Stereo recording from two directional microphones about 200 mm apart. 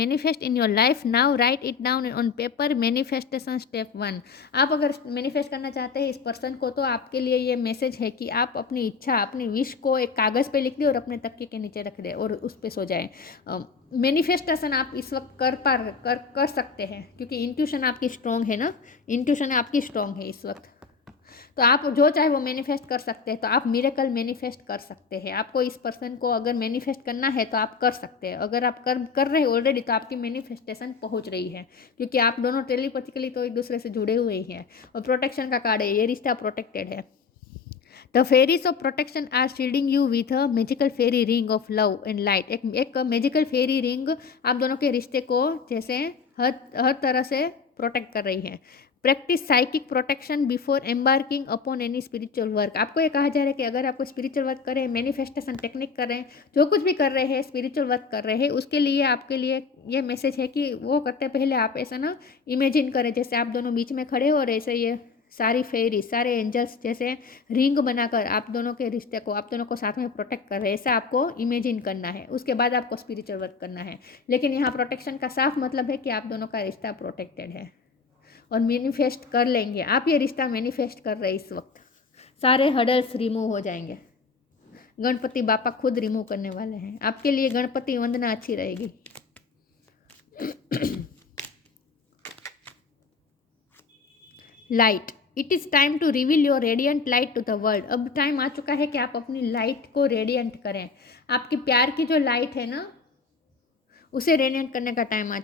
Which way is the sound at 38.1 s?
50° left (ahead or behind).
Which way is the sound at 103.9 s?
50° left (ahead or behind).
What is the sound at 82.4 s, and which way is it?
A woman's voice, 25° left (ahead or behind).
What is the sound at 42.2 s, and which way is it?
A woman's voice, 50° left (ahead or behind).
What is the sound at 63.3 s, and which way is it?
A woman's voice, 50° left (ahead or behind).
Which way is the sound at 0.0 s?
50° left (ahead or behind).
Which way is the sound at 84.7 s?
45° left (ahead or behind).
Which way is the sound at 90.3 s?
45° left (ahead or behind).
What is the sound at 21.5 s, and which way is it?
A woman's voice, 50° left (ahead or behind).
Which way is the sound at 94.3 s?
45° left (ahead or behind).